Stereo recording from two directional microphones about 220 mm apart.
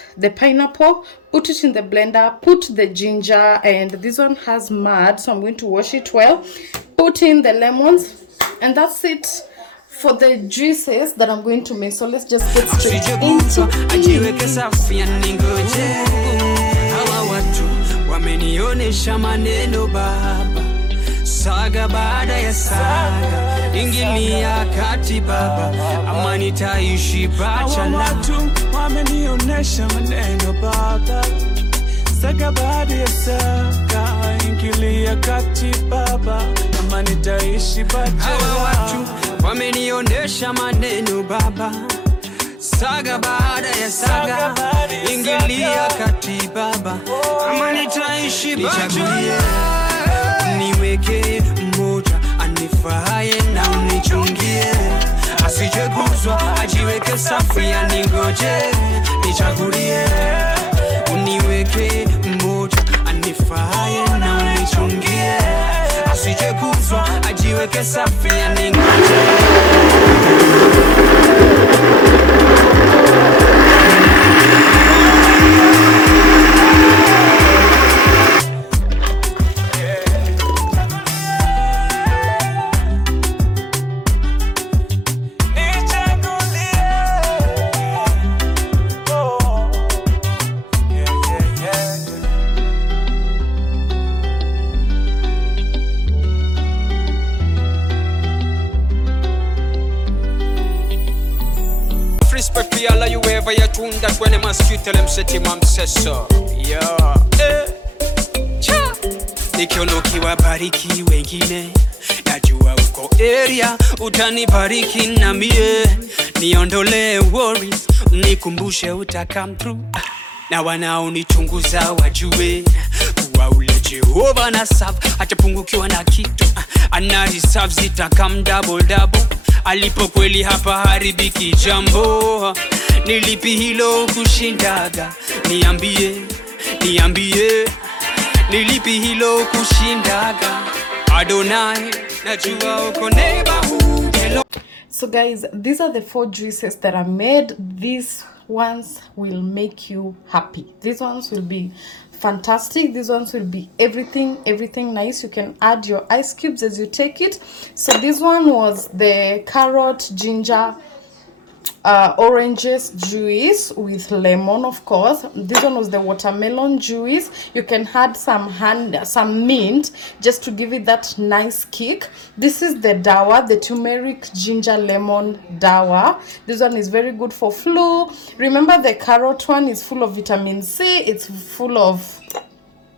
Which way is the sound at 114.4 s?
Centre (ahead or behind).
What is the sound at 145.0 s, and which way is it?
Speech, 10° left (ahead or behind).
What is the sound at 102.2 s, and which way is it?
Music, centre (ahead or behind).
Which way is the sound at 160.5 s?
20° left (ahead or behind).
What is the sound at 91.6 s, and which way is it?
Music, centre (ahead or behind).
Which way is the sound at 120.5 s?
Centre (ahead or behind).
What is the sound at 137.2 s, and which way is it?
Music, centre (ahead or behind).